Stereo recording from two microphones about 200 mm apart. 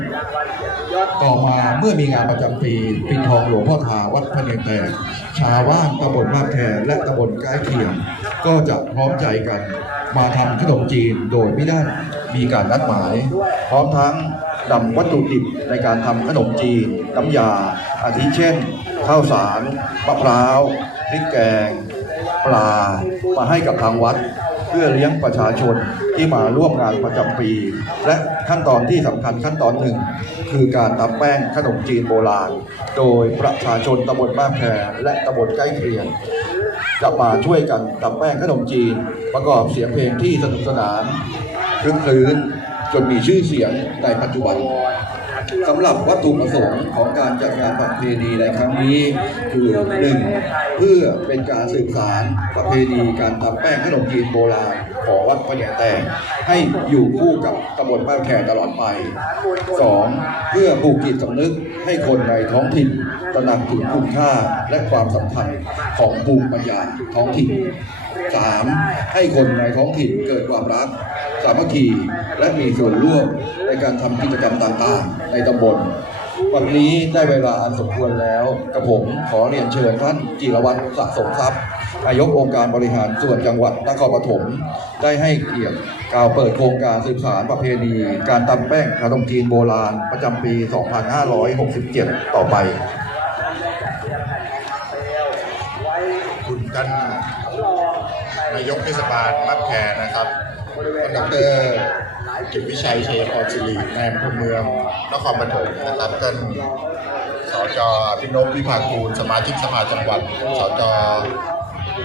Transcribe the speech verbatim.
ต่อมาเมื่อมีงานประจำปีปิดทองหลวงพ่อทาวัดพะเนียงแตกชาวบ้านตำบลมาบแคและตำบลใกล้เคียงก็จะพร้อมใจกันมาทำขนมจีนโดยไม่ได้มีการนัดหมายพร้อมทั้งนำวัตถุดิบในการทำขนมจีนน้ำยาอาทิเช่นข้าวสารมะพร้าวพริกแกงปลามาให้กับทางวัดเพื่อเลี้ยงประชาชนที่มาร่วมงานประจำปีและขั้นตอนที่สำคัญขั้นตอนหนึ่งคือการทำแป้งขนมจีนโบราณโดยประชาชนตำบลมาบแคและตำบลใกล้เคียงจะมาช่วยกันทำแป้งขนมจีนประกอบเสียงเพลงที่สนุกสนานคลึกคลื้นจนมีชื่อเสียงในปัจจุบันสำหรับวัตถุประสงค์ของการจัดงานประเพณีในครั้งนี้คือหนึ่งเพื่อเป็นการสืบสานประเพณีการทำแป้งขนมจีนโบราณของวัดพะเนียงแตกให้อยู่คู่กับตำบลมาบแคตลอดไปสองเพื่อปลูกจิตสำนึกให้คนในท้องถิ่นตระหนักถึงคุณค่าและความสำคัญของภูมิปัญญาท้องถิ่นสามให้คนในท้องถิ่นเกิดความรักสามัคคีและมีส่วนร่วมในการทำกิจกรรมต่างๆในตำบลวันนี้ได้เวลาอันสมควรแล้วกระผมขอเรียนเชิญท่านจิรวัฒน์สะสมทรัพย์นายกองค์การบริหารส่วนจังหวัดนครปฐมได้ให้เกียรติกล่าวเปิดโครงการสืบสานประเพณีการทำแป้งขนมจีนโบราณประจำปี สองพันห้าร้อยหกสิบเจ็ด ต่อไปคุณท่านนายกเทศบาลมาบแคนะครับดร.กิตติชัยชัยพรศิรินายอำเภอเมืองนครปฐมนะครับท่านสจ.พินพวิภากูลสมาชิกสภาจังหวัดสจ.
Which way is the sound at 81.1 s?
55° left (ahead or behind).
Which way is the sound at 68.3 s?
50° left (ahead or behind).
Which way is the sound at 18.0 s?
40° left (ahead or behind).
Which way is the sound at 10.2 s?
35° left (ahead or behind).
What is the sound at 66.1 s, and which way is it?
A man's voice, 50° left (ahead or behind).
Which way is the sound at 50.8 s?
50° left (ahead or behind).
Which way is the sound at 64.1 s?
50° left (ahead or behind).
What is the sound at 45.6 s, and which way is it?
A man's voice, 50° left (ahead or behind).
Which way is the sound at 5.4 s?
50° left (ahead or behind).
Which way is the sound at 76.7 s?
55° left (ahead or behind).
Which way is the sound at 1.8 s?
50° left (ahead or behind).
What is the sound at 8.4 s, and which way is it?
A man's voice, 50° left (ahead or behind).